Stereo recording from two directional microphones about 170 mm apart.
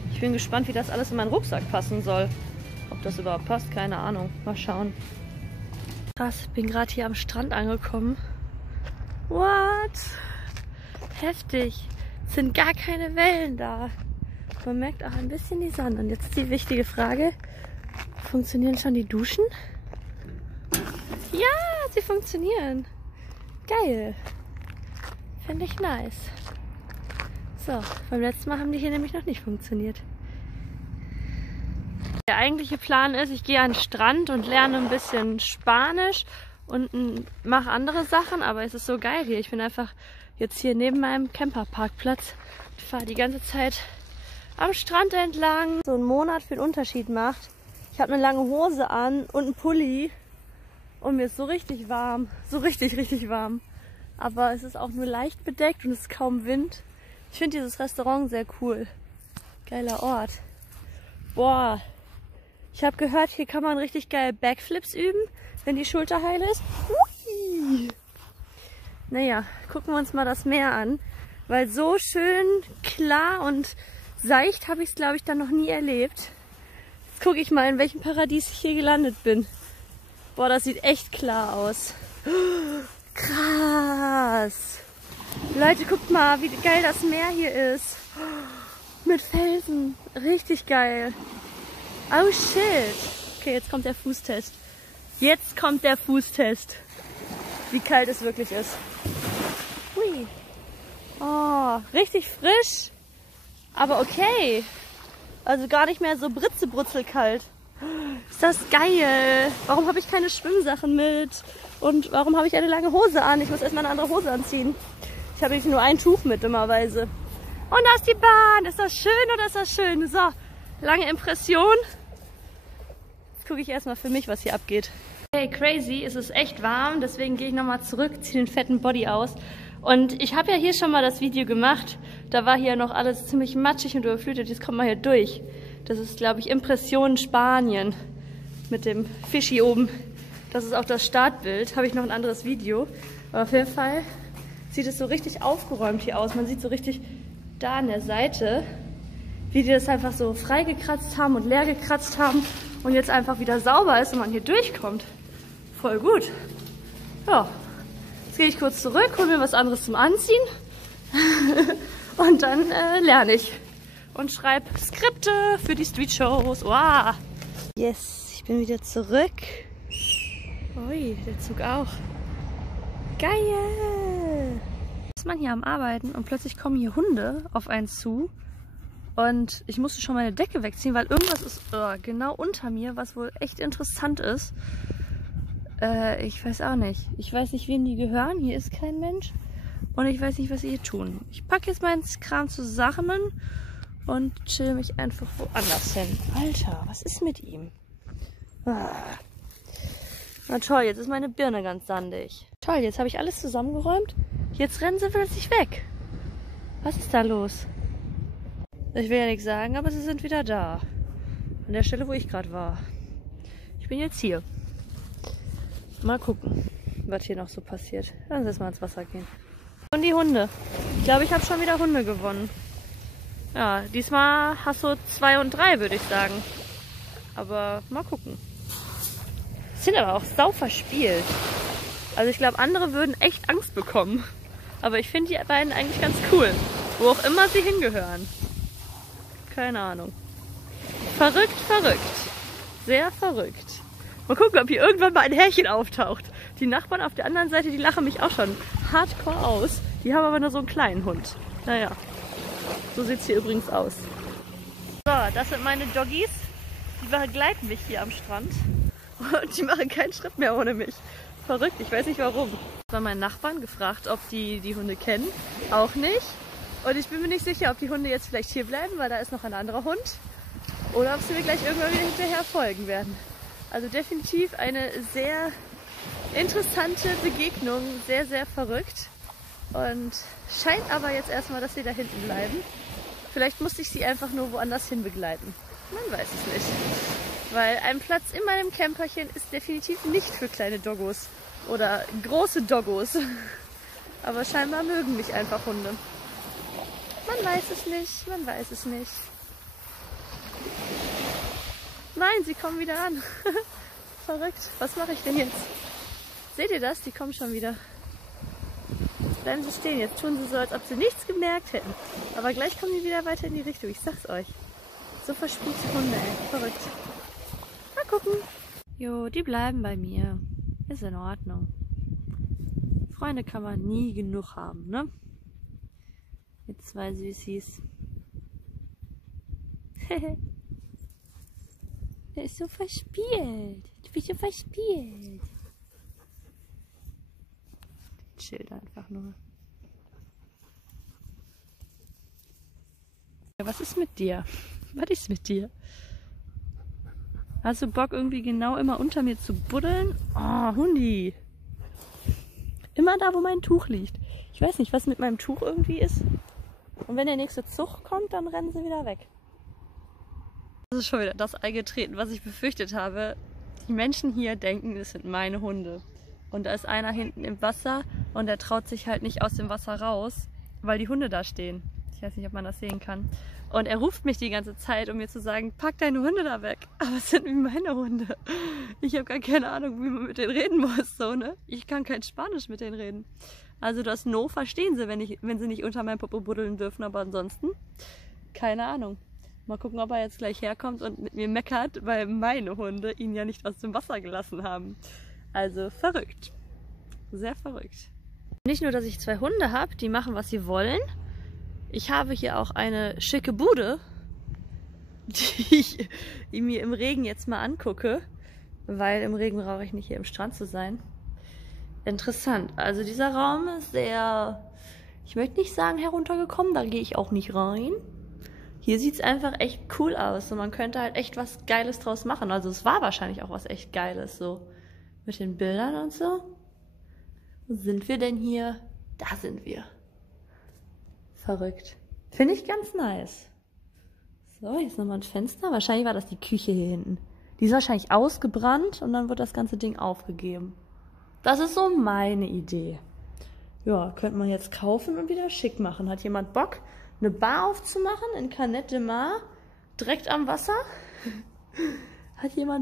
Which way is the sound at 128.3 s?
5° left (ahead or behind).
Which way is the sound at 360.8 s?
Centre (ahead or behind).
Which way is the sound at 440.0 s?
10° left (ahead or behind).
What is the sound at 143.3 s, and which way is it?
A woman's voice, 25° left (ahead or behind).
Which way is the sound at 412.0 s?
5° left (ahead or behind).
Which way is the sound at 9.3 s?
10° left (ahead or behind).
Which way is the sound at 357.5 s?
20° left (ahead or behind).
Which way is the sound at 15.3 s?
15° left (ahead or behind).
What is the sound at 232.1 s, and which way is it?
Speech, 15° left (ahead or behind).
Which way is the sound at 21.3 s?
Centre (ahead or behind).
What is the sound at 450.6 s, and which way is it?
A woman's voice, 15° left (ahead or behind).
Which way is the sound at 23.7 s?
20° left (ahead or behind).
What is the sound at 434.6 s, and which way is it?
A woman's voice, 40° left (ahead or behind).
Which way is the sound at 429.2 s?
5° right (ahead or behind).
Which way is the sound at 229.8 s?
5° left (ahead or behind).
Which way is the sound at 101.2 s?
Centre (ahead or behind).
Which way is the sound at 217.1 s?
5° left (ahead or behind).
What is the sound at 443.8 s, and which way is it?
Speech, 45° left (ahead or behind).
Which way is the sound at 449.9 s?
5° left (ahead or behind).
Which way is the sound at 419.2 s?
5° left (ahead or behind).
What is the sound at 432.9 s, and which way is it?
A woman's voice, 35° left (ahead or behind).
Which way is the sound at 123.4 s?
10° left (ahead or behind).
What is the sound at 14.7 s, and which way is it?
A woman's voice, 20° left (ahead or behind).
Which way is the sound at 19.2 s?
5° left (ahead or behind).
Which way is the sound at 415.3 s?
5° right (ahead or behind).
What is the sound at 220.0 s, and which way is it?
Speech, 20° left (ahead or behind).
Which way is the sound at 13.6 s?
15° left (ahead or behind).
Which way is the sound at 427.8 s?
5° left (ahead or behind).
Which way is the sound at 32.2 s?
10° left (ahead or behind).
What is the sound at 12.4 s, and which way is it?
Speech, 5° right (ahead or behind).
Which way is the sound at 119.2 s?
10° left (ahead or behind).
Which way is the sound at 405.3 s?
Centre (ahead or behind).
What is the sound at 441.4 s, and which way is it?
A woman's voice, centre (ahead or behind).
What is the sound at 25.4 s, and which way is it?
A woman's voice, 5° left (ahead or behind).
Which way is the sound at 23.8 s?
15° left (ahead or behind).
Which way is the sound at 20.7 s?
Centre (ahead or behind).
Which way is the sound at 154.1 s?
5° left (ahead or behind).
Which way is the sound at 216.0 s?
35° left (ahead or behind).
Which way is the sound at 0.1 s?
Centre (ahead or behind).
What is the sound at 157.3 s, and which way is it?
A woman's voice, 20° left (ahead or behind).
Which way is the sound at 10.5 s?
Centre (ahead or behind).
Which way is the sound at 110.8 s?
40° left (ahead or behind).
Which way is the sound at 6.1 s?
5° left (ahead or behind).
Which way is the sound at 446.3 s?
10° left (ahead or behind).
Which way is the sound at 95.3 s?
10° left (ahead or behind).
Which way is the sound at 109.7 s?
20° left (ahead or behind).